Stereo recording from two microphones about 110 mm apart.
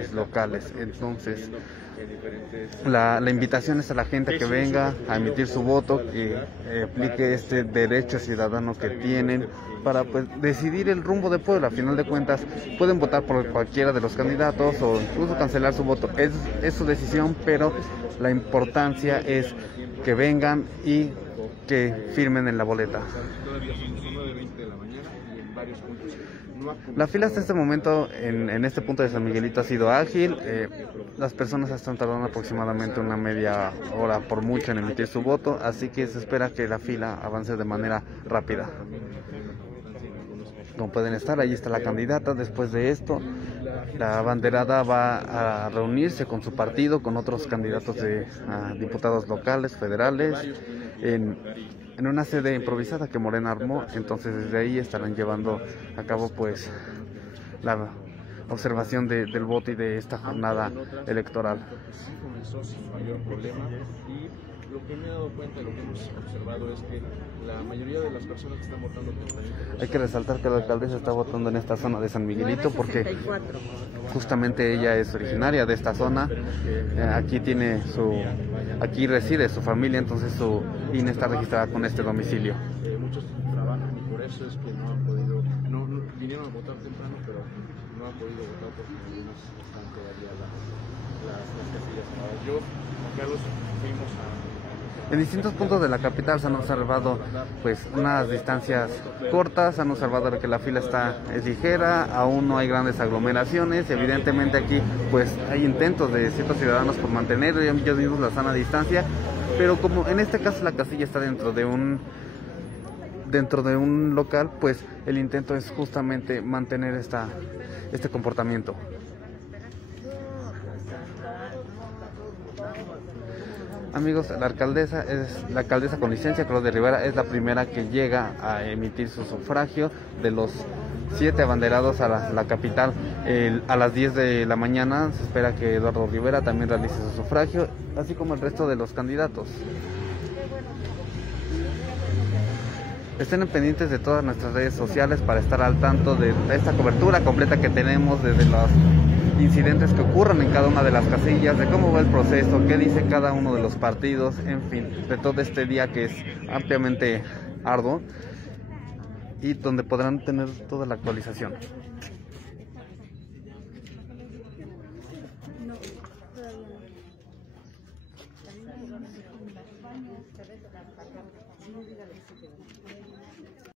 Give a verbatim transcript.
locales. Entonces la, la invitación es a la gente que venga a emitir su voto, que eh, aplique este derecho ciudadano que tienen para pues decidir el rumbo de Puebla. A final de cuentas pueden votar por cualquiera de los candidatos o incluso cancelar su voto, es, es su decisión, pero la importancia es que vengan y que firmen en la boleta. La fila hasta este momento en, en este punto de San Miguelito ha sido ágil. Eh, las personas están tardando aproximadamente una media hora por mucho en emitir su voto, así que se espera que la fila avance de manera rápida. Como pueden estar, ahí está la candidata. Después de esto, la abanderada va a reunirse con su partido, con otros candidatos de uh, diputados locales, federales, en, en una sede improvisada que Morena armó. Entonces desde ahí estarán llevando a cabo pues la observación de, del voto y de esta jornada electoral. Lo que me he dado cuenta, lo que hemos observado es que la mayoría de las personas que están votando... Hay que resaltar que la alcaldesa está votando en esta zona de San Miguelito porque justamente ella es originaria de esta zona. Eh, aquí tiene su... aquí reside su familia, entonces su I N E está registrada con este domicilio. Eh, muchos trabajan y por eso es que no han podido... No, no vinieron a votar temprano, pero no han podido votar porque no están todavía las, las, las casillas cerradas. Yo, Juan Carlos, fuimos a... En distintos puntos de la capital se han observado pues unas distancias cortas, han observado que la fila está es ligera, aún no hay grandes aglomeraciones. Evidentemente aquí pues hay intentos de ciertos ciudadanos por mantener ellos mismos la sana distancia, pero como en este caso la casilla está dentro de un dentro de un local, pues el intento es justamente mantener esta este comportamiento. Amigos, la alcaldesa es la alcaldesa con licencia, Claudia Rivera, es la primera que llega a emitir su sufragio de los siete abanderados a la, la capital. El, a las diez de la mañana se espera que Eduardo Rivera también realice su sufragio, así como el resto de los candidatos. Estén pendientes de todas nuestras redes sociales para estar al tanto de esta cobertura completa que tenemos desde los incidentes que ocurran en cada una de las casillas, de cómo va el proceso, qué dice cada uno de los partidos, en fin, de todo este día que es ampliamente arduo y donde podrán tener toda la actualización.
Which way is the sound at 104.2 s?
40° left (ahead or behind).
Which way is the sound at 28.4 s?
15° left (ahead or behind).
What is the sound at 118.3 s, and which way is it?
Speech, 25° left (ahead or behind).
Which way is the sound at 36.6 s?
5° right (ahead or behind).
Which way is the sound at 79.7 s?
10° left (ahead or behind).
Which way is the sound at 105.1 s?
20° left (ahead or behind).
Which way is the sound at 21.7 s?
Centre (ahead or behind).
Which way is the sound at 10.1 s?
Centre (ahead or behind).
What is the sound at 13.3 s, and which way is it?
Speech, 15° right (ahead or behind).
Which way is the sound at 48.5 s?
5° right (ahead or behind).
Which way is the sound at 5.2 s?
20° right (ahead or behind).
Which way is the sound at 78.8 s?
5° right (ahead or behind).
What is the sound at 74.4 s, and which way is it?
Speech, centre (ahead or behind).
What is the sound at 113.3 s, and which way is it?
A man's voice, 20° left (ahead or behind).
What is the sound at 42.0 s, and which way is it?
A man's voice, 20° right (ahead or behind).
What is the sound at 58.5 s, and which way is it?
A man's voice, 5° right (ahead or behind).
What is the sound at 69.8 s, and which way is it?
Speech, centre (ahead or behind).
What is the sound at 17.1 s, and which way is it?
A man's voice, 20° right (ahead or behind).